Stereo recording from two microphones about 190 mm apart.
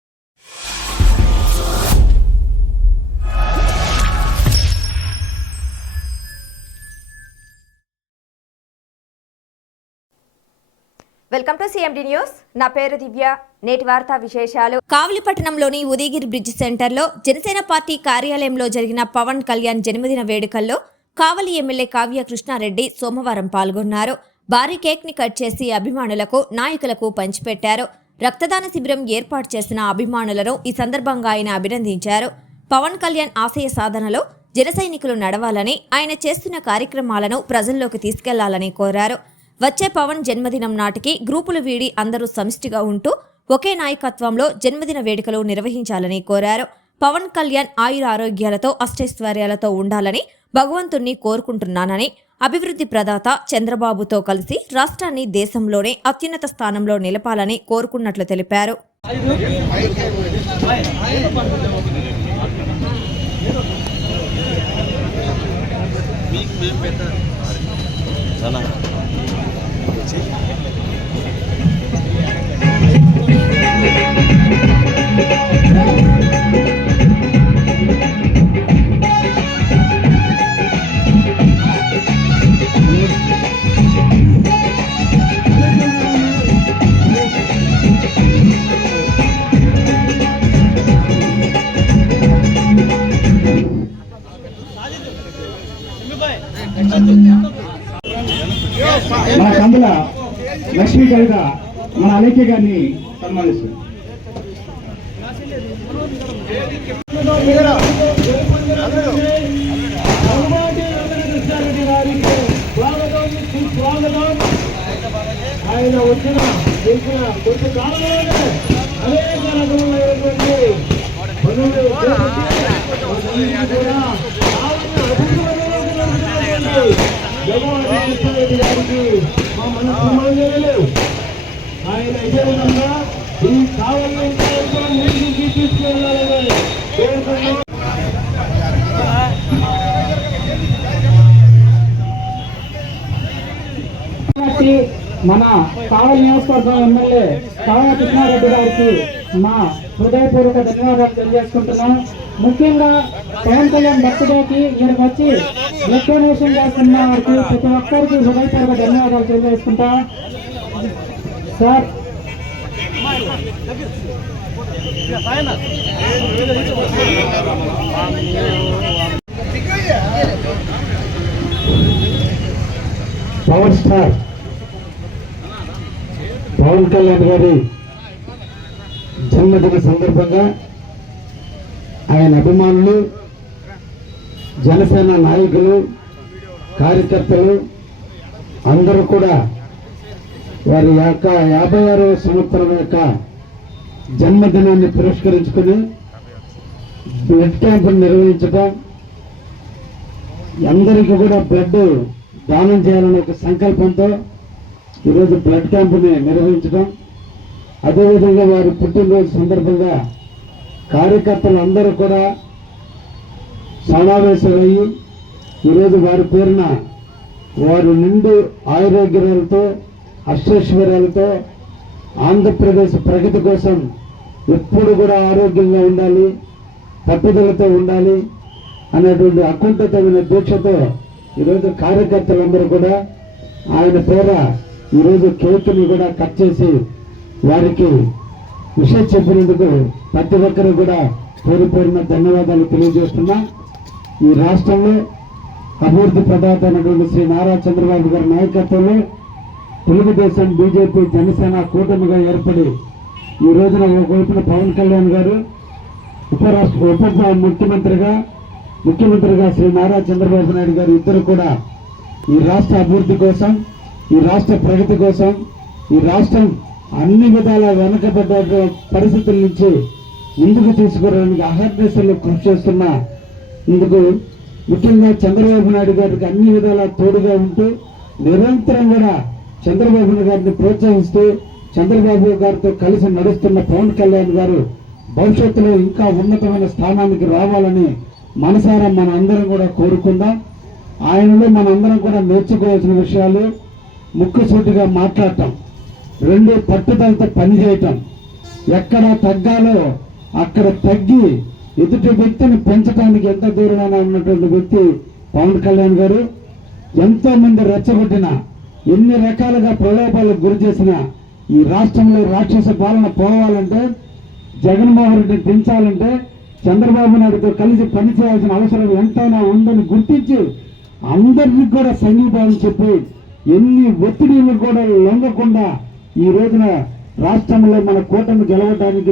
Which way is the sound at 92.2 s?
50° left (ahead or behind).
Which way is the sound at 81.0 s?
55° left (ahead or behind).